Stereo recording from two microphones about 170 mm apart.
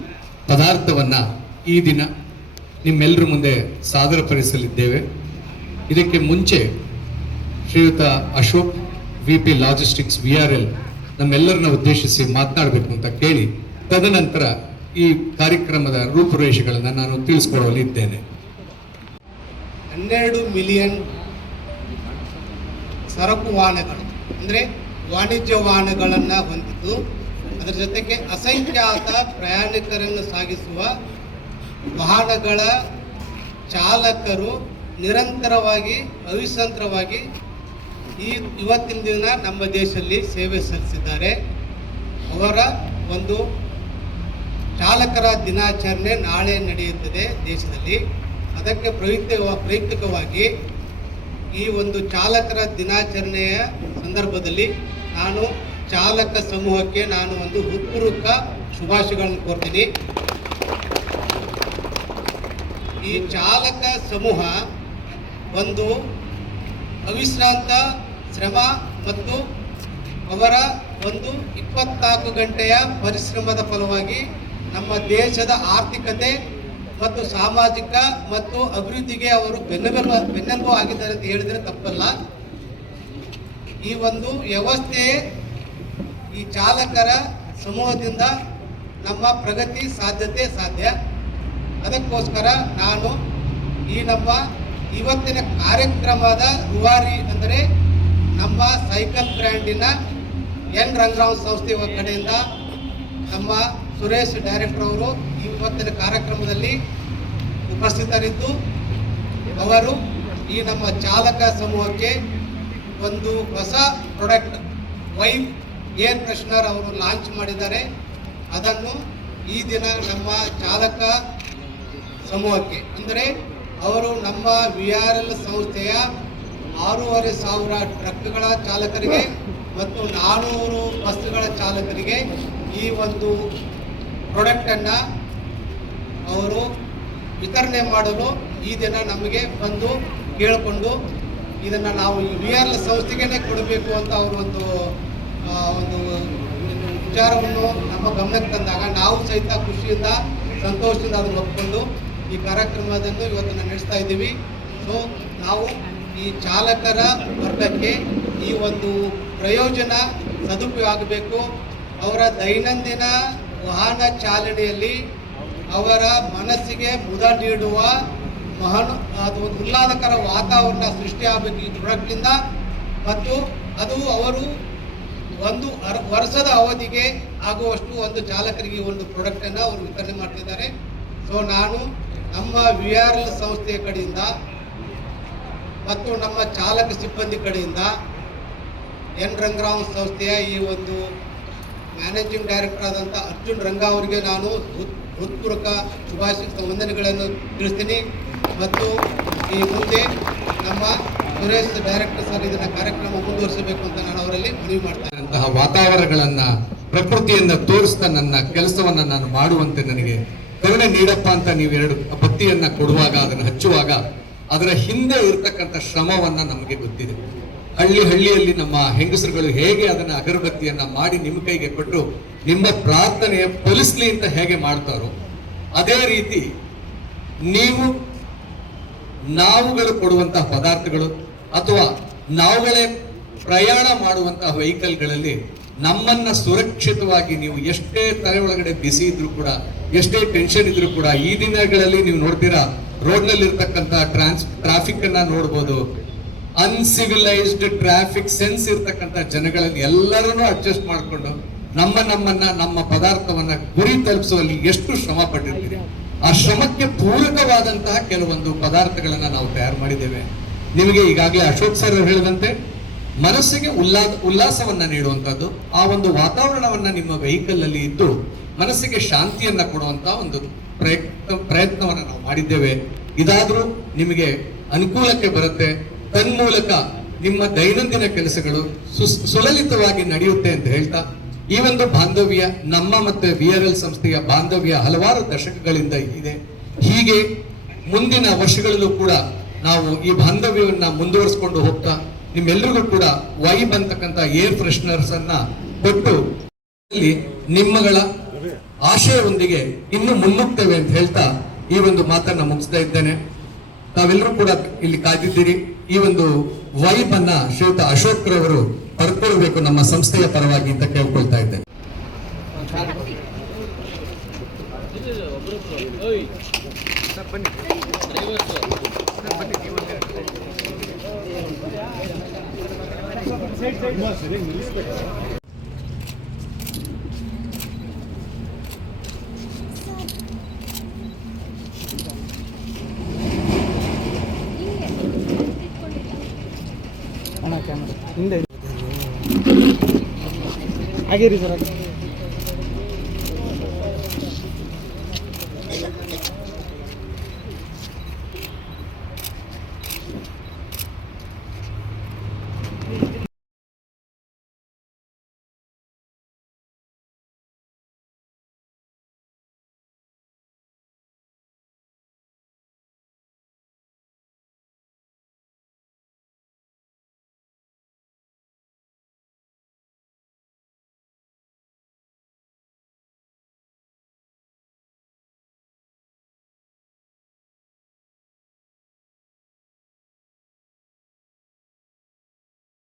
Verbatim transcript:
ಪದಾರ್ಥವನ್ನು ಈ ದಿನ ನಿಮ್ಮೆಲ್ಲರ ಮುಂದೆ ಸಾದರಪಡಿಸಲಿದ್ದೇವೆ. ಇದಕ್ಕೆ ಮುಂಚೆ ಶ್ರೀಯುತ Ashok V P logistics we are L ನಮ್ಮೆಲ್ಲರನ್ನ ಉದ್ದೇಶಿಸಿ ಮಾತನಾಡಬೇಕು ಅಂತ ಕೇಳಿ ತದನಂತರ ಈ ಕಾರ್ಯಕ್ರಮದ ರೂಪುರೇಷೆಗಳನ್ನು ನಾನು ತಿಳಿಸ್ಕೊಡಲಿದ್ದೇನೆ. ಹನ್ನೆರಡು ಮಿಲಿಯನ್ ಸರಕು ವಾಹನಗಳು ಅಂದರೆ ವಾಣಿಜ್ಯ ವಾಹನಗಳನ್ನು ಹೊಂದಿದ್ದು ಅದರ ಜೊತೆಗೆ ಅಸಂಖ್ಯಾತ ಪ್ರಯಾಣಿಕರನ್ನು ಸಾಗಿಸುವ ವಾಹನಗಳ ಚಾಲಕರು ನಿರಂತರವಾಗಿ ಅವಿಸಂತ್ರವಾಗಿ ಈ ಇವತ್ತಿನ ದಿನ ನಮ್ಮ ದೇಶದಲ್ಲಿ ಸೇವೆ ಸಲ್ಲಿಸಿದ್ದಾರೆ. ಅವರ ಒಂದು ಚಾಲಕರ ದಿನಾಚರಣೆ ನಾಳೆ ನಡೆಯುತ್ತದೆ ದೇಶದಲ್ಲಿ. ಅದಕ್ಕೆ ಪ್ರಯುಕ್ತ ಪ್ರಯುಕ್ತವಾಗಿ ಈ ಒಂದು ಚಾಲಕರ ದಿನಾಚರಣೆಯ ಸಂದರ್ಭದಲ್ಲಿ ನಾನು ಚಾಲಕ ಸಮೂಹಕ್ಕೆ ನಾನು ಒಂದು ಹೃತ್ಪೂರ್ವಕ ಶುಭಾಶಯಗಳನ್ನು ಕೋರ್ತೀನಿ. ಈ ಚಾಲಕ ಸಮೂಹ ಒಂದು ಅವಿಶ್ರಾಂತ ಶ್ರಮ ಮತ್ತು ಅವರ ಒಂದು ಇಪ್ಪತ್ನಾಲ್ಕು ಗಂಟೆಯ ಪರಿಶ್ರಮದ ಫಲವಾಗಿ ನಮ್ಮ ದೇಶದ ಆರ್ಥಿಕತೆ ಮತ್ತು ಸಾಮಾಜಿಕ ಮತ್ತು ಅಭಿವೃದ್ಧಿಗೆ ಅವರು ಬೆನ್ನೆಲುಬು ಬೆನ್ನೆಲುಬು ಆಗಿದ್ದಾರೆ ಅಂತ ಹೇಳಿದರೆ ತಪ್ಪಲ್ಲ. ಈ ಒಂದು ವ್ಯವಸ್ಥೆ ಈ ಚಾಲಕರ ಸಮೂಹದಿಂದ ನಮ್ಮ ಪ್ರಗತಿ ಸಾಧ್ಯತೆ ಸಾಧ್ಯ. ಅದಕ್ಕೋಸ್ಕರ ನಾನು ಈ ನಮ್ಮ ಇವತ್ತಿನ ಕಾರ್ಯಕ್ರಮದ ರೂವಾರಿ ಅಂದರೆ ನಮ್ಮ ಸೈಕಲ್ ಬ್ರ್ಯಾಂಡಿನ ಎನ್ ರಂಗರಾವ್ ಸಂಸ್ಥೆ ಕಡೆಯಿಂದ ನಮ್ಮ ಸುರೇಶ್ ಡೈರೆಕ್ಟರ್ ಅವರು ಇವತ್ತಿನ ಕಾರ್ಯಕ್ರಮದಲ್ಲಿ ಉಪಸ್ಥಿತರಿದ್ದು ಅವರು ಈ ನಮ್ಮ ಚಾಲಕ ಸಮೂಹಕ್ಕೆ ಒಂದು ಹೊಸ ಪ್ರಾಡಕ್ಟ್ ವೈವ್ ಏರ್ ಫ್ರೆಶ್ನರ್ ಅವರು ಲಾಂಚ್ ಮಾಡಿದ್ದಾರೆ. ಅದನ್ನು ಈ ದಿನ ನಮ್ಮ ಚಾಲಕ ಸಮೂಹಕ್ಕೆ ಅಂದರೆ ಅವರು ನಮ್ಮ ವಿ ಆರ್ ಎಲ್ ಸಂಸ್ಥೆಯ ಆರೂವರೆ ಸಾವಿರ ಟ್ರಕ್ಗಳ ಚಾಲಕರಿಗೆ ಮತ್ತು ನಾನ್ನೂರು ಬಸ್ಗಳ ಚಾಲಕರಿಗೆ ಈ ಒಂದು ಪ್ರಾಡಕ್ಟನ್ನು ಅವರು ವಿತರಣೆ ಮಾಡಲು ಈ ದಿನ ನಮಗೆ ಬಂದು ಕೇಳಿಕೊಂಡು ಇದನ್ನು ನಾವು ವಿ ಆರ್ ಎಲ್ ಸಂಸ್ಥೆಗೇ ಕೊಡಬೇಕು ಅಂತ ಅವರು ಒಂದು ಒಂದು ವಿಚಾರವನ್ನು ನಮ್ಮ ಗಮನಕ್ಕೆ ತಂದಾಗ ನಾವು ಸಹಿತ ಖುಷಿಯಿಂದ ಸಂತೋಷದಿಂದ ಅದನ್ನು ಒಪ್ಪಿಕೊಂಡು ಈ ಕಾರ್ಯಕ್ರಮವನ್ನು ಇವತ್ತು ನಡೆಸ್ತಾ ಇದ್ದೀವಿ. ಸೊ ನಾವು ಈ ಚಾಲಕರ ವರ್ಗಕ್ಕೆ ಈ ಒಂದು ಪ್ರಯೋಜನ ಸದುಪಯೋಗ ಆಗಬೇಕು. ಅವರ ದೈನಂದಿನ ವಾಹನ ಚಾಲನೆಯಲ್ಲಿ ಅವರ ಮನಸ್ಸಿಗೆ ಮುದ ನೀಡುವ ಮಹಾನ್ ಅದು ಒಂದು ಉಲ್ಲಾಸಕರ ವಾತಾವರಣ ಸೃಷ್ಟಿಯಾಗಬೇಕು ಈ ಪ್ರಾಡಕ್ಟಿಂದ. ಮತ್ತು ಅದು ಅವರು ಒಂದು ಅರ್ ವರ್ಷದ ಅವಧಿಗೆ ಆಗುವಷ್ಟು ಒಂದು ಚಾಲಕರಿಗೆ ಒಂದು ಪ್ರಾಡಕ್ಟನ್ನು ಅವರು ವಿತರಣೆ ಮಾಡ್ತಿದ್ದಾರೆ. ಸೊ ನಾನು ನಮ್ಮ ವಿ ಆರ್ ಎಲ್ ಸಂಸ್ಥೆಯ ಕಡೆಯಿಂದ ಮತ್ತು ನಮ್ಮ ಚಾಲಕ ಸಿಬ್ಬಂದಿ ಕಡೆಯಿಂದ ಎನ್ ರಂಗರಾವ್ ಸಂಸ್ಥೆಯ ಈ ಒಂದು ಮ್ಯಾನೇಜಿಂಗ್ ಡೈರೆಕ್ಟರ್ ಆದಂಥ ಅರ್ಜುನ್ ರಂಗ ಅವರಿಗೆ ನಾನು ಹೃತ್ಪೂರ್ವಕ ಶುಭಾಶಯ ವಂದನೆಗಳನ್ನು ತಿಳಿಸ್ತೀನಿ. ಮತ್ತು ಈ ಮುಂದೆ ನಮ್ಮ ಸುರೇಶ್ ಡೈರೆಕ್ಟರ್ ಸರ್ ಇದನ್ನ ಕಾರ್ಯಕ್ರಮ ಮುಂದುವರಿಸಬೇಕು ಅಂತ ನಾನು ಅವರಲ್ಲಿ ಮನವಿ ಮಾಡ್ತೇನೆ. ಅಂತಹ ವಾತಾವರಣಗಳನ್ನು ಪ್ರಕೃತಿಯನ್ನು ತೋರಿಸ್ತಾ ನನ್ನ ಕೆಲಸವನ್ನು ನಾನು ಮಾಡುವಂತೆ ನನಗೆ ಕರುಣೆ ನೀಡಪ್ಪ ಅಂತ ನೀವು ಎರಡು ಬತ್ತಿಯನ್ನು ಕೊಡುವಾಗ, ಅದನ್ನು ಹಚ್ಚುವಾಗ ಅದರ ಹಿಂದೆ ಇರತಕ್ಕಂಥ ಶ್ರಮವನ್ನು ನಮಗೆ ಗೊತ್ತಿದೆ. ಹಳ್ಳಿ ಹಳ್ಳಿಯಲ್ಲಿ ನಮ್ಮ ಹೆಂಗಸರುಗಳು ಹೇಗೆ ಅದನ್ನ ಅಗರಬತ್ತಿಯನ್ನ ಮಾಡಿ ನಿಮ್ಮ ಕೈಗೆ ಕೊಟ್ಟು ನಿಮ್ಮ ಪ್ರಾರ್ಥನೆಯ ಫಲಿಸ್ಲಿ ಅಂತ ಹೇಗೆ ಮಾಡ್ತಾರೋ ಅದೇ ರೀತಿ ನೀವು ನಾವುಗಳು ಕೊಡುವಂತಹ ಪದಾರ್ಥಗಳು ಅಥವಾ ನಾವುಗಳೇ ಪ್ರಯಾಣ ಮಾಡುವಂತಹ ವೆಹಿಕಲ್ಗಳಲ್ಲಿ ನಮ್ಮನ್ನ ಸುರಕ್ಷಿತವಾಗಿ ನೀವು ಎಷ್ಟೇ ತಲೆ ಒಳಗಡೆ ಬಿಸಿ ಇದ್ರು ಕೂಡ, ಎಷ್ಟೇ ಟೆನ್ಷನ್ ಇದ್ರು ಕೂಡ, ಈ ದಿನಗಳಲ್ಲಿ ನೀವು ನೋಡ್ತೀರಾ ರೋಡ್ನಲ್ಲಿ ಇರ್ತಕ್ಕಂಥ ಟ್ರಾನ್ಸ್ ಟ್ರಾಫಿಕ್ ಅನ್ನ ನೋಡ್ಬೋದು. ಅನ್ಸಿವಿಲೈಸ್ಡ್ ಟ್ರಾಫಿಕ್ ಸೆನ್ಸ್ ಇರ್ತಕ್ಕಂಥ ಜನಗಳಲ್ಲಿ ಎಲ್ಲರನ್ನೂ ಅಡ್ಜಸ್ಟ್ ಮಾಡಿಕೊಂಡು ನಮ್ಮ ನಮ್ಮನ್ನ ನಮ್ಮ ಪದಾರ್ಥವನ್ನ ಗುರಿ ತಲುಪಿಸುವಲ್ಲಿ ಎಷ್ಟು ಶ್ರಮ ಪಟ್ಟಿರ್ತೀವಿ. ಆ ಶ್ರಮಕ್ಕೆ ಪೂರಕವಾದಂತಹ ಕೆಲವೊಂದು ಪದಾರ್ಥಗಳನ್ನ ನಾವು ತಯಾರು ಮಾಡಿದ್ದೇವೆ. ನಿಮಗೆ ಈಗಾಗಲೇ ಅಶೋಕ್ ಸರ್ ಹೇಳಿದಂತೆ ಮನಸ್ಸಿಗೆ ಉಲ್ಲಾಸ ಉಲ್ಲಾಸವನ್ನ ನೀಡುವಂಥದ್ದು, ಆ ಒಂದು ವಾತಾವರಣವನ್ನ ನಿಮ್ಮ ವೆಹಿಕಲ್ ಅಲ್ಲಿ ಇದ್ದು ಮನಸ್ಸಿಗೆ ಶಾಂತಿಯನ್ನ ಕೊಡುವಂತಹ ಒಂದು ಪ್ರಯತ್ನ ಪ್ರಯತ್ನವನ್ನ ನಾವು ಮಾಡಿದ್ದೇವೆ. ಇದಾದ್ರೂ ನಿಮಗೆ ಅನುಕೂಲಕ್ಕೆ ಬರುತ್ತೆ. ತನ್ಮೂಲಕ ನಿಮ್ಮ ದೈನಂದಿನ ಕೆಲಸಗಳು ಸುಲಲಿತವಾಗಿ ನಡೆಯುತ್ತೆ ಅಂತ ಹೇಳ್ತಾ, ಈ ಒಂದು ಬಾಂಧವ್ಯ ನಮ್ಮ ಮತ್ತೆ ವಿ ಆರ್ ಎಲ್ ಸಂಸ್ಥೆಯ ಬಾಂಧವ್ಯ ಹಲವಾರು ದಶಕಗಳಿಂದ ಇದೆ. ಹೀಗೆ ಮುಂದಿನ ವರ್ಷಗಳಲ್ಲೂ ಕೂಡ ನಾವು ಈ ಬಾಂಧವ್ಯವನ್ನ ಮುಂದುವರಿಸಿಕೊಂಡು ಹೋಗ್ತಾ ನಿಮ್ಮೆಲ್ಲರಿಗೂ ಕೂಡ ವೈಬ್ ಅಂತಕ್ಕಂಥ ಏರ್ ಫ್ರೆಶ್ನರ್ಸ್ ಅನ್ನ ಕೊಟ್ಟು ನಿಮ್ಮಗಳ ಆಶಯವೊಂದಿಗೆ ಇನ್ನು ಮುನ್ನುಗ್ತೇವೆ ಅಂತ ಹೇಳ್ತಾ ಈ ಒಂದು ಮಾತನ್ನ ಮುಗಿಸ್ತಾ ಇದ್ದೇನೆ. ತಾವೆಲ್ಲರೂ ಕೂಡ ಇಲ್ಲಿ ಕಾದಿದ್ದೀರಿ. ಈ ಒಂದು ವೈಬ್ ಅನ್ನ ಶ್ರೀಯುತ ಅಶೋಕ್ ರವರು ಪಡ್ಕೊಳ್ಬೇಕು ನಮ್ಮ ಸಂಸ್ಥೆಯ ಪರವಾಗಿ ಅಂತ ಕೇಳ್ಕೊಳ್ತಾ ಇದ್ದೇನೆ. ಹಿಂದೆ ಹಾಗೆ ರೀ ಸರ್.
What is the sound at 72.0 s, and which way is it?
A man's voice, 90° left.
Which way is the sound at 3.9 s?
45° left (ahead or behind).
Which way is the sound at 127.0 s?
90° left.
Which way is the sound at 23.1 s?
50° left (ahead or behind).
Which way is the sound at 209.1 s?
90° left.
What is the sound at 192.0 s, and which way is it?
A man's voice, 90° left.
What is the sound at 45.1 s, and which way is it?
Speech, 90° left.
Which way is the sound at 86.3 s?
90° left.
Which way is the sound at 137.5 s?
90° left.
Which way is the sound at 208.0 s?
50° left (ahead or behind).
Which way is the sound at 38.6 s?
45° left (ahead or behind).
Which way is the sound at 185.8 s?
90° left.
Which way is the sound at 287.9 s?
90° left.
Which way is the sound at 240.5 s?
90° left.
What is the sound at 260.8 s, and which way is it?
A man's voice, 90° left.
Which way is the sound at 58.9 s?
45° left (ahead or behind).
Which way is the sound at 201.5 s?
90° left.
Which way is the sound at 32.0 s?
45° left (ahead or behind).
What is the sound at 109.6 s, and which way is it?
A man's voice, 90° left.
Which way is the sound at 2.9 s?
90° left.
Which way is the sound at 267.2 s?
90° left.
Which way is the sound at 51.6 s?
45° left (ahead or behind).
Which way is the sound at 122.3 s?
90° left.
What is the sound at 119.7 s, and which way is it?
A man's voice, 90° left.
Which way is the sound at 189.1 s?
90° left.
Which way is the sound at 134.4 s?
90° left.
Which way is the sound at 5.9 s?
90° left.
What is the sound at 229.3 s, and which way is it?
A man's voice, 90° left.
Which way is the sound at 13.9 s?
90° left.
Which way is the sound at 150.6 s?
90° left.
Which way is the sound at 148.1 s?
90° left.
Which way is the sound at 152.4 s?
90° left.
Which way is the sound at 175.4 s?
90° left.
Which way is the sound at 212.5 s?
45° left (ahead or behind).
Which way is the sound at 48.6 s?
45° left (ahead or behind).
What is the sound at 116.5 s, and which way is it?
A man's voice, 90° left.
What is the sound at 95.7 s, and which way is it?
A man's voice, 90° left.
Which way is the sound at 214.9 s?
90° left.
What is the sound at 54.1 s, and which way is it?
A man's voice, 45° left (ahead or behind).